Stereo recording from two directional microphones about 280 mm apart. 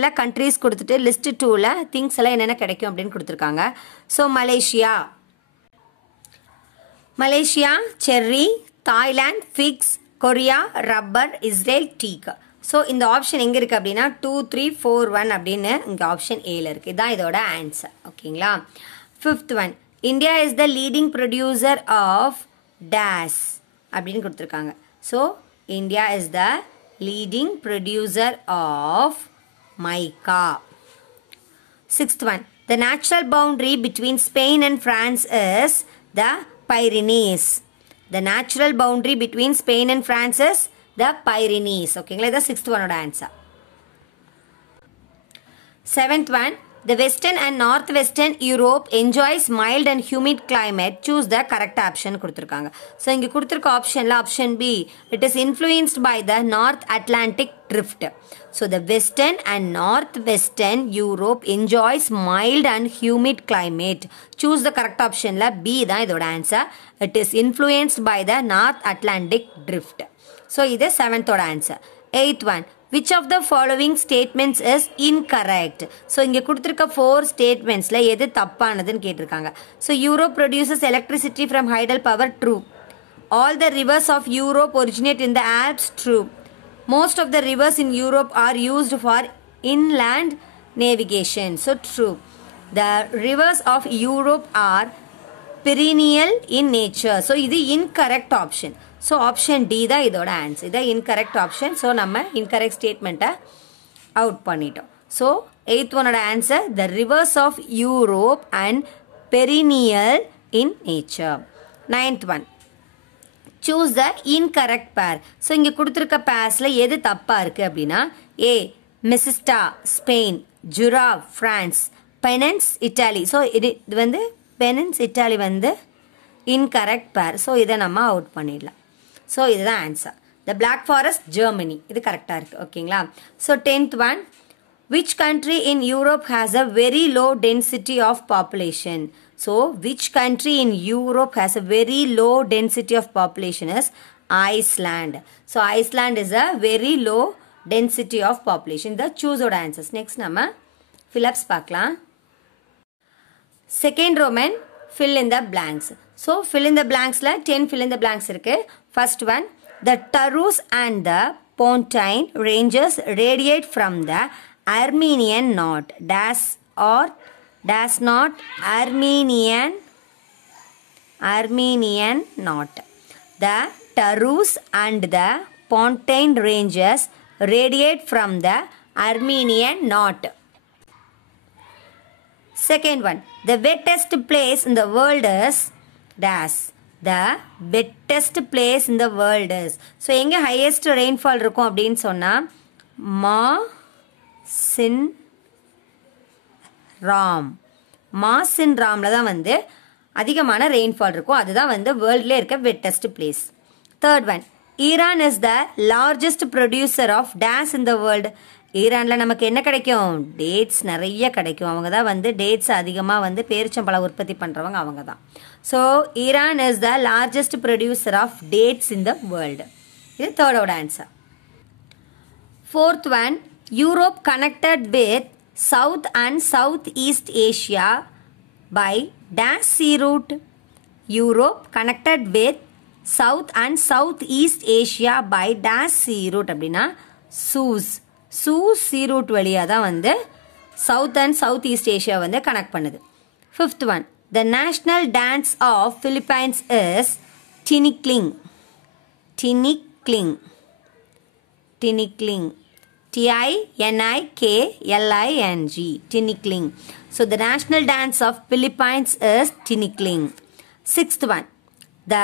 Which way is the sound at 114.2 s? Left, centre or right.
Centre.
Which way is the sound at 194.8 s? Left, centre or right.
Left.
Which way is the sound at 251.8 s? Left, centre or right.
Left.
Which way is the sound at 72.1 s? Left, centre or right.
Left.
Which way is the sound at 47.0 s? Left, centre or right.
Left.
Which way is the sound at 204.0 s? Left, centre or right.
Left.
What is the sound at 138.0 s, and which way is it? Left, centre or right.
Speech, left.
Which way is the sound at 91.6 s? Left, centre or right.
Left.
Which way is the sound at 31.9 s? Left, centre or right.
Left.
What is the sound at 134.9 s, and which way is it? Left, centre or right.
A woman's voice, centre.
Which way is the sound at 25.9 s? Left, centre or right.
Left.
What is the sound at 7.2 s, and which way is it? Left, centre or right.
A woman's voice, left.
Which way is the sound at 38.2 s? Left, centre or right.
Left.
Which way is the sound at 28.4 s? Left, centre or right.
Left.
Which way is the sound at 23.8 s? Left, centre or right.
Left.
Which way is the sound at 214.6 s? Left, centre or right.
Left.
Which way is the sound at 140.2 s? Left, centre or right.
Centre.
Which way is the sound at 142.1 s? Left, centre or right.
Left.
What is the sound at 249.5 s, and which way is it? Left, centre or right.
A woman's voice, left.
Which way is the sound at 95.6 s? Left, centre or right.
Centre.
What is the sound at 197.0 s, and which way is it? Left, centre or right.
A woman's voice, left.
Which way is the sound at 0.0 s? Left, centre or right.
Left.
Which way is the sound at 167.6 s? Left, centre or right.
Left.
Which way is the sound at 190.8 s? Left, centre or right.
Left.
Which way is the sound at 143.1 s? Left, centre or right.
Left.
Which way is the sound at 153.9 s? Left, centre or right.
Left.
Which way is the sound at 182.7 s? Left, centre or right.
Left.